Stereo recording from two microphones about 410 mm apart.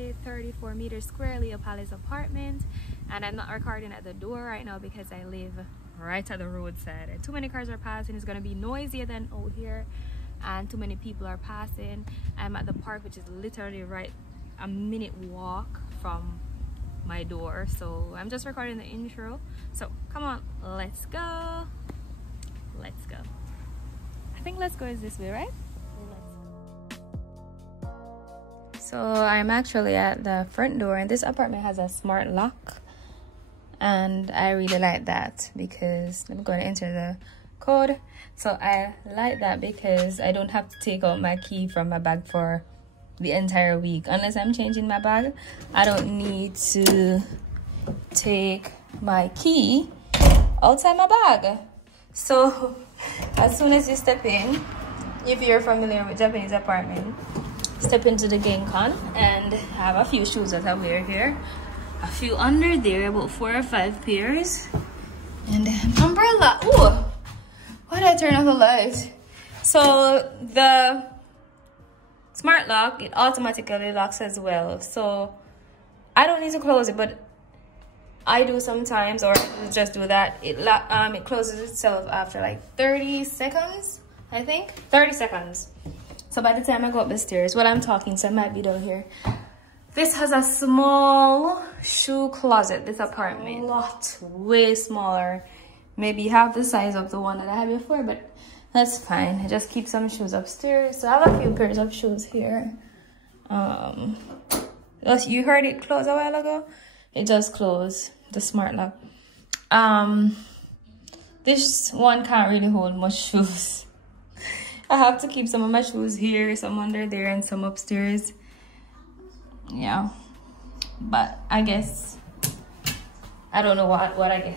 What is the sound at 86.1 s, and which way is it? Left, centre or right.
A woman's voice, centre.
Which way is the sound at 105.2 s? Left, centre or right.
Centre.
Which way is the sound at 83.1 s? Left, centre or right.
Centre.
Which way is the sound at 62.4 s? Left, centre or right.
Centre.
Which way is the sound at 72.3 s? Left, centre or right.
Centre.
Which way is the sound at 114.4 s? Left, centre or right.
Centre.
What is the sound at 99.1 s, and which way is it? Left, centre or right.
Speech, centre.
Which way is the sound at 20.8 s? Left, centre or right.
Centre.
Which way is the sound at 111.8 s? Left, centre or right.
Centre.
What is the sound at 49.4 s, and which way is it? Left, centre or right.
A woman's voice, right.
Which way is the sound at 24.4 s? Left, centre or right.
Centre.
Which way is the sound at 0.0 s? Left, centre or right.
Centre.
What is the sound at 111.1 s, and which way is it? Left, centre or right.
Music, centre.